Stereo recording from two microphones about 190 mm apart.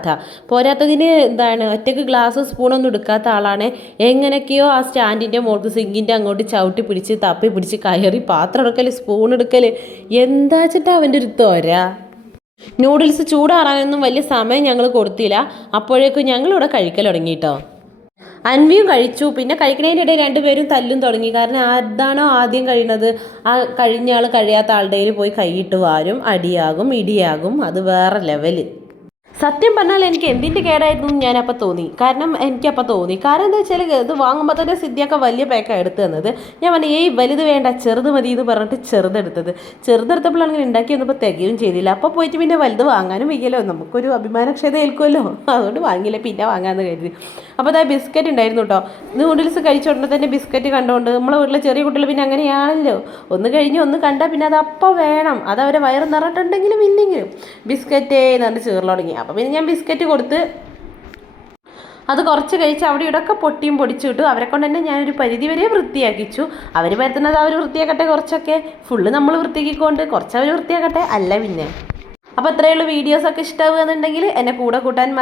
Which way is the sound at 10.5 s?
20° right (ahead or behind).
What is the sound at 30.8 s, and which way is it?
A woman's voice, 5° right (ahead or behind).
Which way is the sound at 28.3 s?
5° left (ahead or behind).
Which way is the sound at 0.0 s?
5° right (ahead or behind).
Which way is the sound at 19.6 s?
25° right (ahead or behind).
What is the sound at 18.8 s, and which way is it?
A woman's voice, 10° right (ahead or behind).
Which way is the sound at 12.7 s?
5° left (ahead or behind).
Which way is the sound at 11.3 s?
50° right (ahead or behind).